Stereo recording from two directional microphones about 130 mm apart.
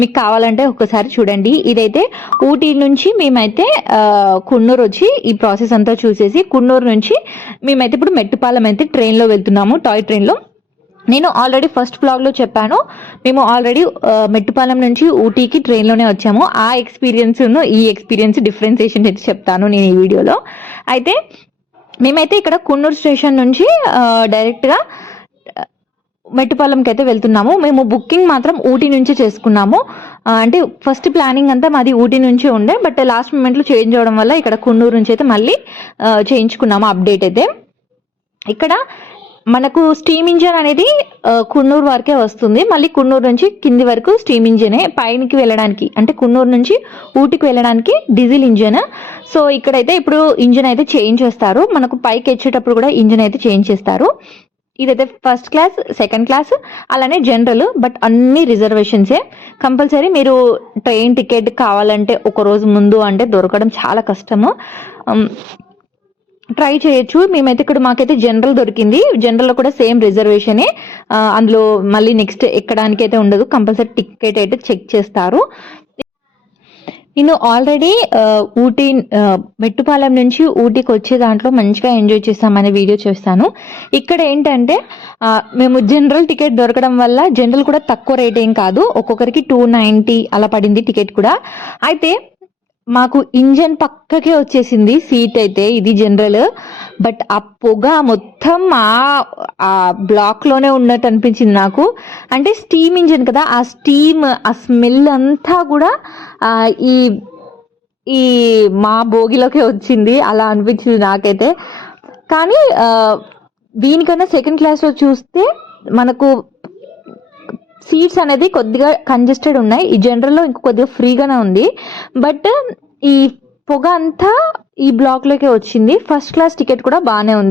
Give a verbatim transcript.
మీకు కావాలంటే ఒక్కసారి చూడండి. ఇదైతే ఊటీ నుంచి మేమైతే కున్నూరు వచ్చి ఈ ప్రాసెస్ అంతా చూసేసి కున్నూరు నుంచి మేమైతే ఇప్పుడు మెట్టుపాలెం అయితే ట్రైన్లో వెళ్తున్నాము, టాయ్ ట్రైన్లో. నేను ఆల్రెడీ ఫస్ట్ బ్లాగ్లో చెప్పాను, మేము ఆల్రెడీ మెట్టుపాలెం నుంచి ఊటీకి ట్రైన్లోనే వచ్చాము. ఆ ఎక్స్పీరియన్స్ ఈ ఎక్స్పీరియన్స్ డిఫరెన్సియేషన్ అయితే చెప్తాను నేను ఈ వీడియోలో. అయితే మేమైతే ఇక్కడ కున్నూరు స్టేషన్ నుంచి డైరెక్ట్గా మెట్టుపాలెంకి అయితే వెళ్తున్నాము. మేము బుకింగ్ మాత్రం ఊటీ నుంచి చేసుకున్నాము. అంటే ఫస్ట్ ప్లానింగ్ అంతా మాది ఊటీ నుంచే ఉండే, బట్ లాస్ట్ మూమెంట్లో చేంజ్ అవ్వడం వల్ల ఇక్కడ కున్నూరు నుంచి అయితే మళ్ళీ చేయించుకున్నాము అప్డేట్ అయితే. ఇక్కడ మనకు స్టీమ్ ఇంజన్ అనేది కున్నూరు వరకే వస్తుంది, మళ్ళీ కున్నూరు నుంచి కింది వరకు స్టీమ్ ఇంజనే. పైనకి వెళ్ళడానికి అంటే కున్నూరు నుంచి ఊటీకి వెళ్ళడానికి డీజిల్ ఇంజన్. సో ఇక్కడైతే ఇప్పుడు ఇంజన్ అయితే చేంజ్ చేస్తారు, మనకు పైకి వచ్చేటప్పుడు కూడా ఇంజన్ అయితే చేంజ్ చేస్తారు. ఇదైతే ఫస్ట్ క్లాస్, సెకండ్ క్లాస్, అలానే జనరల్, బట్ అన్ని రిజర్వేషన్సే. కంపల్సరీ మీరు ట్రైన్ టికెట్ కావాలంటే ఒక రోజు ముందు అంటే దొరకడం చాలా కష్టము, ట్రై చేయొచ్చు. మేమైతే ఇక్కడ మాకైతే జనరల్ దొరికింది, జనరల్లో కూడా సేమ్ రిజర్వేషనే, అందులో మళ్ళీ నెక్స్ట్ ఎక్కడానికి అయితే ఉండదు, కంపల్సరీ టికెట్ అయితే చెక్ చేస్తారు. నేను ఆల్రెడీ ఊటీ మెట్టుపాలెం నుంచి ఊటీకి వచ్చే దాంట్లో మంచిగా ఎంజాయ్ చేస్తామనే వీడియో చేస్తాను. ఇక్కడ ఏంటంటే మేము జనరల్ టికెట్ దొరకడం వల్ల, జనరల్ కూడా తక్కువ రేట్ ఏం కాదు, ఒక్కొక్కరికి టూ నైంటీ అలా పడింది టికెట్ కూడా. అయితే మాకు ఇంజన్ పక్కకే వచ్చేసింది సీట్ అయితే, ఇది జనరల్, బట్ ఆ పొగ మొత్తం ఆ బ్లాక్ లోనే ఉన్నట్టు అనిపించింది నాకు. అంటే స్టీమ్ ఇంజన్ కదా, ఆ స్టీమ్ ఆ స్మెల్ అంతా కూడా ఈ ఈ మా భోగిలోకే వచ్చింది, అలా అనిపించింది నాకైతే. కానీ దీనికన్నా సెకండ్ క్లాస్ లో చూస్తే మనకు సీట్స్ అనేది కొద్దిగా కంజెస్టెడ్ ఉన్నాయి, ఈ జనరల్లో ఇంకో కొద్దిగా ఫ్రీగానే ఉంది, బట్ ఈ పొగ అంతా ఈ బ్లాక్ లోకే వచ్చింది. ఫస్ట్ క్లాస్ టికెట్ కూడా బాగానే ఉంది.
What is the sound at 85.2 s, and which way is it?
A woman's voice, 20° left (ahead or behind).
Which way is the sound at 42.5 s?
20° left (ahead or behind).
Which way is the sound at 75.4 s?
10° left (ahead or behind).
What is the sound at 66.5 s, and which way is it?
A woman's voice, 25° left (ahead or behind).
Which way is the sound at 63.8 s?
20° left (ahead or behind).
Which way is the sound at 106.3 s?
25° left (ahead or behind).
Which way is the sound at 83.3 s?
20° left (ahead or behind).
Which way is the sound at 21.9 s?
25° left (ahead or behind).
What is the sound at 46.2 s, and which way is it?
A woman's voice, 5° left (ahead or behind).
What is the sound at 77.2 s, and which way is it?
A woman's voice, 25° left (ahead or behind).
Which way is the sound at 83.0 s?
5° left (ahead or behind).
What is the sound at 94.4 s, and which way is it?
A woman's voice, 20° left (ahead or behind).